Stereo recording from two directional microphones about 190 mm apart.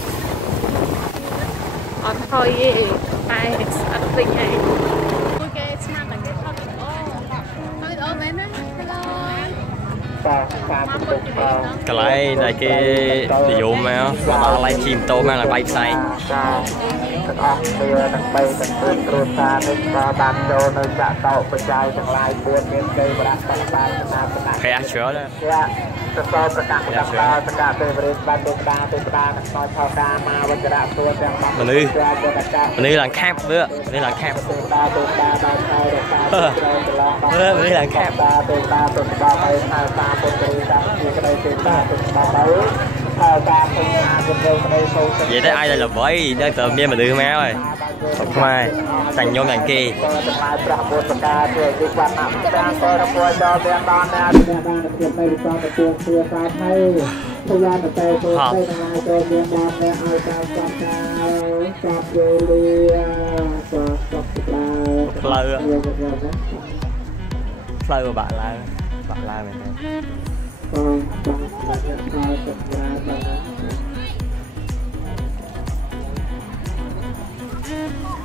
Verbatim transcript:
Còn thôi bài ăn tình này. Ok, mang cả cái thóc. Thôi ở bên đó. Cái này này cái dụ mà nó lại chìm tô mang lại bay say. Phải ăn chữa đó. Hãy subscribe cho kênh Ghiền Mì Gõ để không bỏ lỡ những video hấp dẫn. Vậy tới ai đây là bởi đây tụi em mà đưa máu rồi không ai thành nhóm đàn kia Fleur Fleur bạn là bạn là mình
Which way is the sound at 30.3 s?
50° left (ahead or behind).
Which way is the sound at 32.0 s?
50° left (ahead or behind).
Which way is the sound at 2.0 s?
10° left (ahead or behind).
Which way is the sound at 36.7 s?
40° right (ahead or behind).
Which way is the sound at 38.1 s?
35° right (ahead or behind).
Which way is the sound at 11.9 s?
Centre (ahead or behind).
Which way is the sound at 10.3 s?
45° left (ahead or behind).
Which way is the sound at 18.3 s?
Centre (ahead or behind).